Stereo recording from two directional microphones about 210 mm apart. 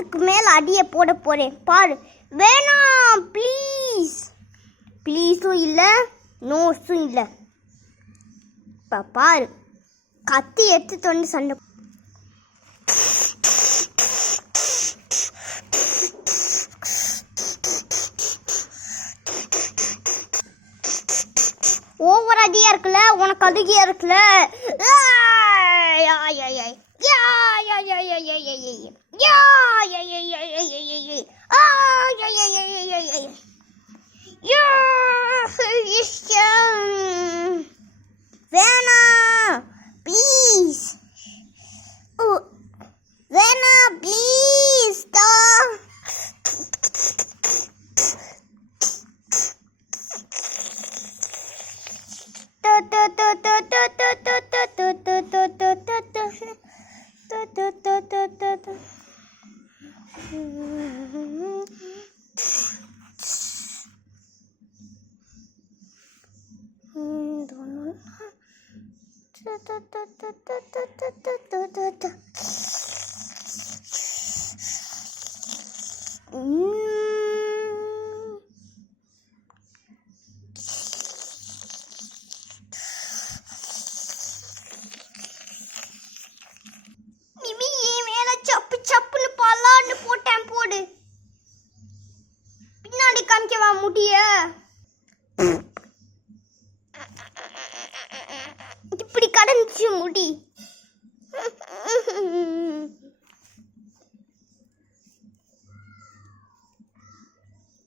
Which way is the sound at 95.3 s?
15° left (ahead or behind).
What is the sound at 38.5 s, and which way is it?
Child singing, 10° left (ahead or behind).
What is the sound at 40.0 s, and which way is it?
Babbling, 15° left (ahead or behind).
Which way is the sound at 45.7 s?
5° left (ahead or behind).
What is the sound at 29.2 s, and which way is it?
Child singing, 15° left (ahead or behind).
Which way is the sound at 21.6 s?
5° left (ahead or behind).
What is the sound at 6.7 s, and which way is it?
A child's voice, 10° left (ahead or behind).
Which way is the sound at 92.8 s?
5° left (ahead or behind).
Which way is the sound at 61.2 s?
5° left (ahead or behind).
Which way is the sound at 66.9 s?
5° left (ahead or behind).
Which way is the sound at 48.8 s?
15° left (ahead or behind).